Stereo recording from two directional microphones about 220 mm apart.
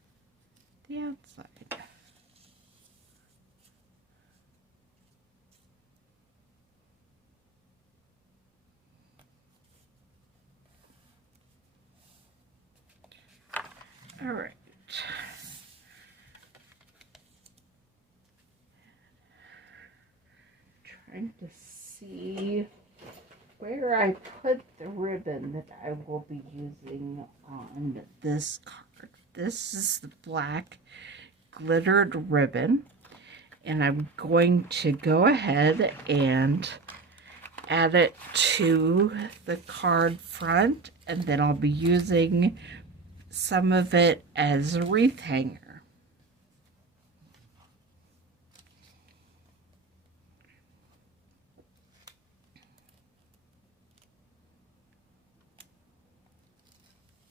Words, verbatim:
the outside. All right. Trying to see where I put the ribbon that I will be using on this card. This is the black glittered ribbon, and I'm going to go ahead and add it to the card front, and then I'll be using some of it as a wreath hanger.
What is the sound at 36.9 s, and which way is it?
Pant, 10° left (ahead or behind).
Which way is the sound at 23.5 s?
35° right (ahead or behind).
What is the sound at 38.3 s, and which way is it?
Speech, 50° right (ahead or behind).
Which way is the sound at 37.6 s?
50° right (ahead or behind).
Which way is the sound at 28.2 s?
55° right (ahead or behind).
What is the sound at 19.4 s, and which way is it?
Wheeze, 55° right (ahead or behind).